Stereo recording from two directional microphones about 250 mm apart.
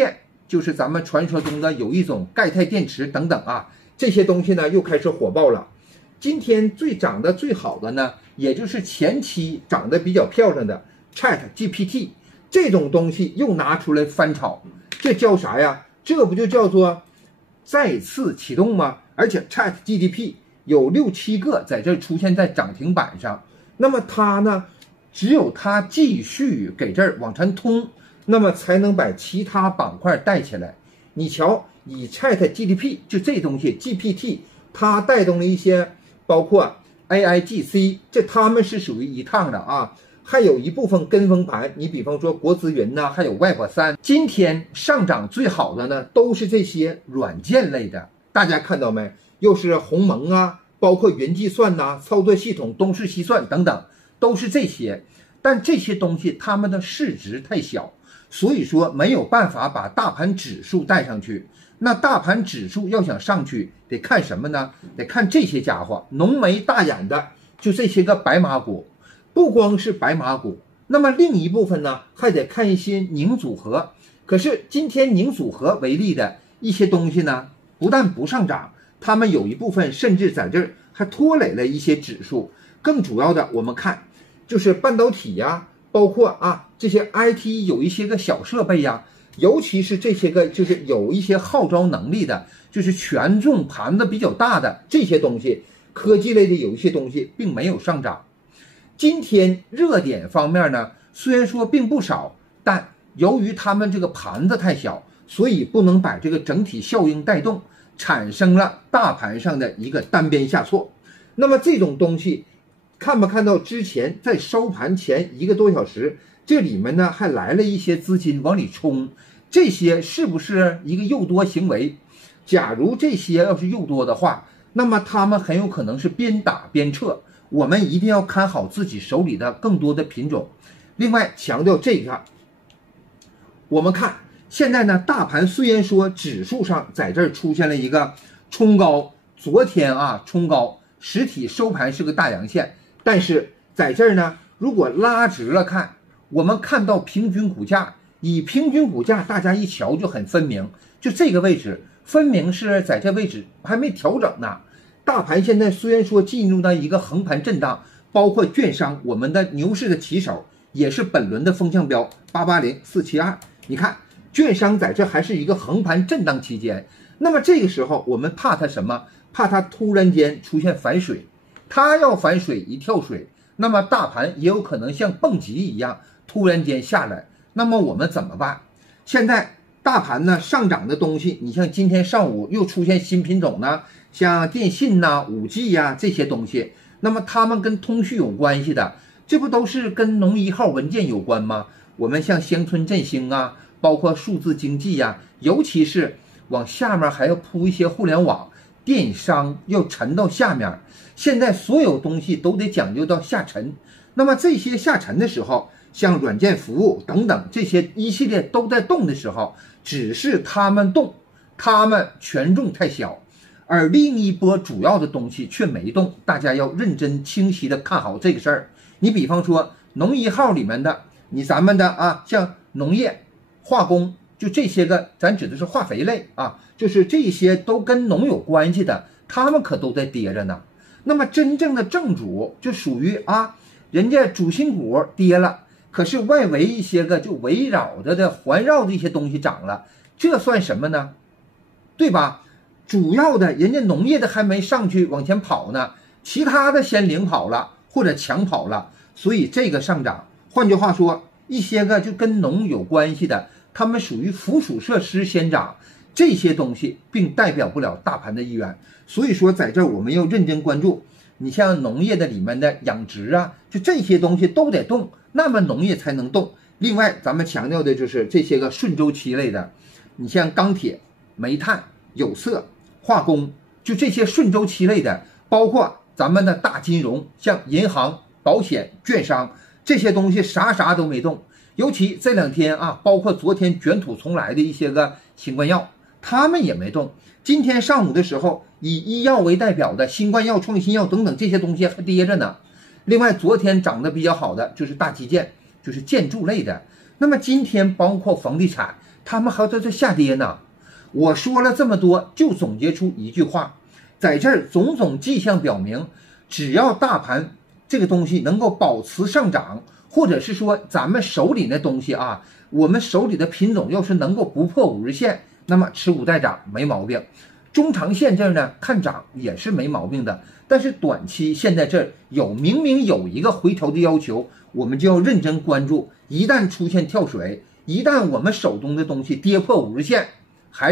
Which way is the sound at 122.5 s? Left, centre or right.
Centre.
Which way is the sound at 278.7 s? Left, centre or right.
Centre.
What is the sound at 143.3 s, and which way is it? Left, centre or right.
A man's voice, centre.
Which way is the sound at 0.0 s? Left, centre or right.
Centre.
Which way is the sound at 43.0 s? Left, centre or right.
Centre.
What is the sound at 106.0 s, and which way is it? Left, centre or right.
Speech, centre.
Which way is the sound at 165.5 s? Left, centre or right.
Centre.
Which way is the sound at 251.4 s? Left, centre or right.
Centre.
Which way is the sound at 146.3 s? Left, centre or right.
Centre.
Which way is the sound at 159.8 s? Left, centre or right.
Centre.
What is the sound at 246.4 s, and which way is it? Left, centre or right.
Speech, centre.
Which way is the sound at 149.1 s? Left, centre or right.
Centre.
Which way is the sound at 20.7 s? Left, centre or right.
Centre.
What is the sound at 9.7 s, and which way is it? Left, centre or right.
Speech, centre.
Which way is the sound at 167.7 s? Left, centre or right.
Centre.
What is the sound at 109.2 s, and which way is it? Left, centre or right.
Speech, centre.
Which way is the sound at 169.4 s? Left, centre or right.
Centre.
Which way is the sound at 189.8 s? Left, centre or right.
Centre.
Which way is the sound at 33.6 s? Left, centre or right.
Centre.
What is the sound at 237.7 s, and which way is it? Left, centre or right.
Speech, centre.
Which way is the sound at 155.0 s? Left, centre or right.
Centre.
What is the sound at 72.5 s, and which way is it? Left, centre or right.
Speech, centre.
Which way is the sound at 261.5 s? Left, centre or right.
Centre.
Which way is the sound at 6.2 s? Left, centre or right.
Centre.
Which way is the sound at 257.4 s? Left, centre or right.
Centre.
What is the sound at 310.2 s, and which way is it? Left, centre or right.
Speech, centre.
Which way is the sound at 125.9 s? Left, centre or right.
Centre.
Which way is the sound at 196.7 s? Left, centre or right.
Centre.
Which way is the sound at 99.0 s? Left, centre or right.
Centre.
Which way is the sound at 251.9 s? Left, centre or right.
Centre.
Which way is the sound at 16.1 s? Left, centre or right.
Centre.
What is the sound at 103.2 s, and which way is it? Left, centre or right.
Speech, centre.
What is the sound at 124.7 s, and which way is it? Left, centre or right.
Speech, centre.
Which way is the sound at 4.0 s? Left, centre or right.
Centre.